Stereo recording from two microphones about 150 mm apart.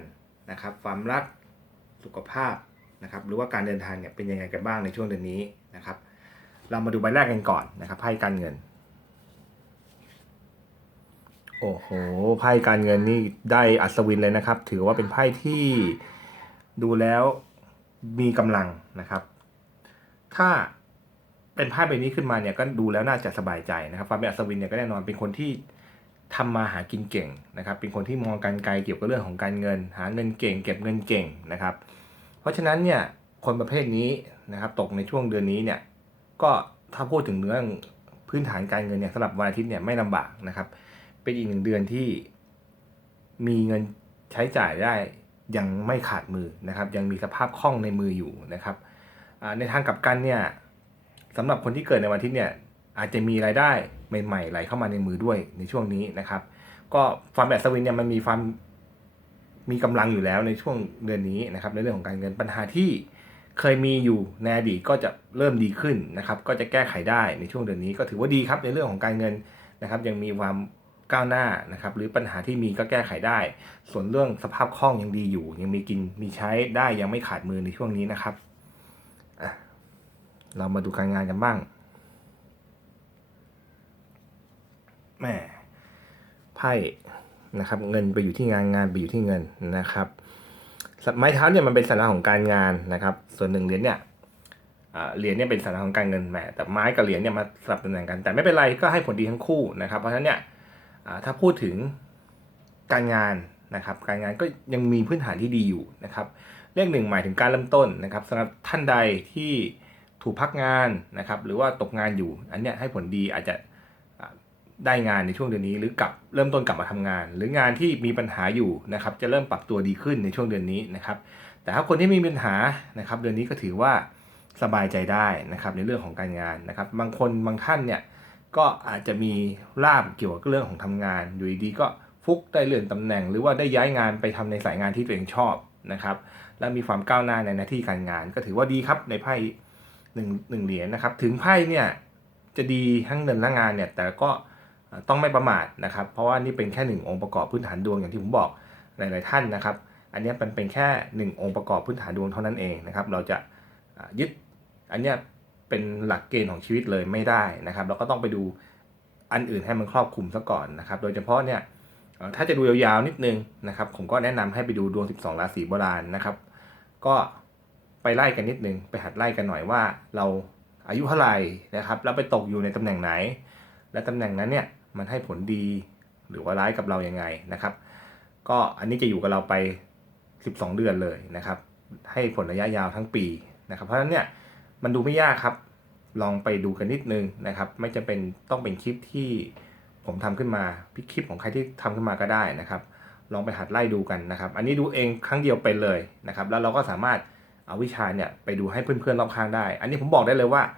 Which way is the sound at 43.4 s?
10° right (ahead or behind).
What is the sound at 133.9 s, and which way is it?
Speech, 20° right (ahead or behind).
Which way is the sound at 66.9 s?
10° right (ahead or behind).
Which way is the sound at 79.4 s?
25° right (ahead or behind).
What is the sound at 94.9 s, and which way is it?
Speech, 10° right (ahead or behind).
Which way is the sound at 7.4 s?
20° right (ahead or behind).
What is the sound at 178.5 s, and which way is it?
Speech, 15° right (ahead or behind).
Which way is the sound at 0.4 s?
Centre (ahead or behind).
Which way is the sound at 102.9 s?
20° right (ahead or behind).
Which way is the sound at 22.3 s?
15° right (ahead or behind).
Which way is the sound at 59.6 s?
20° right (ahead or behind).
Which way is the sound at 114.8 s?
10° right (ahead or behind).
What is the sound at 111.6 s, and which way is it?
Speech, 10° right (ahead or behind).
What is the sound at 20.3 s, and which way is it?
Speech, 15° right (ahead or behind).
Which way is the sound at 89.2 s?
30° right (ahead or behind).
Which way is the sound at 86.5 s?
25° right (ahead or behind).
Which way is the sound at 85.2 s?
10° right (ahead or behind).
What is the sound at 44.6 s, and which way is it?
Speech, 15° right (ahead or behind).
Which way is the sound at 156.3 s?
20° right (ahead or behind).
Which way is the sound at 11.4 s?
25° right (ahead or behind).